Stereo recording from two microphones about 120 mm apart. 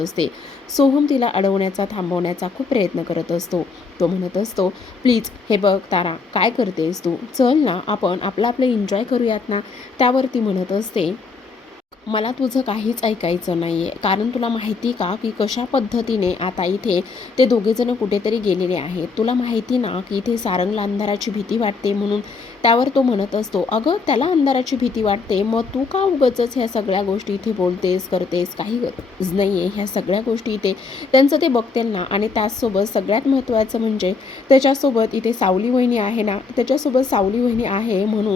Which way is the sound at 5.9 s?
50° left (ahead or behind).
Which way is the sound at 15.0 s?
70° left (ahead or behind).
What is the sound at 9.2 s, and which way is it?
A woman's voice, 45° left (ahead or behind).